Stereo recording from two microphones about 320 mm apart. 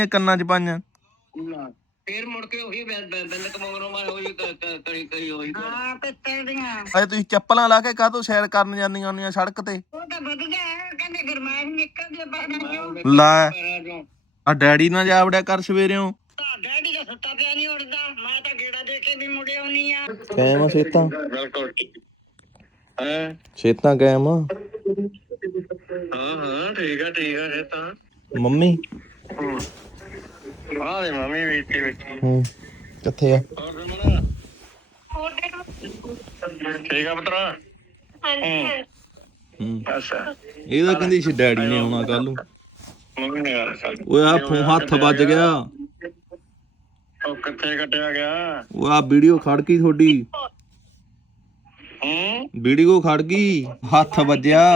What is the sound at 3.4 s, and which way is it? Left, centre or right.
Speech, left.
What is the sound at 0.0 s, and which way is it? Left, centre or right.
A man's voice, centre.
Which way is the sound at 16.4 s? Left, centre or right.
Centre.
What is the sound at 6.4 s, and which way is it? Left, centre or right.
A man's voice, centre.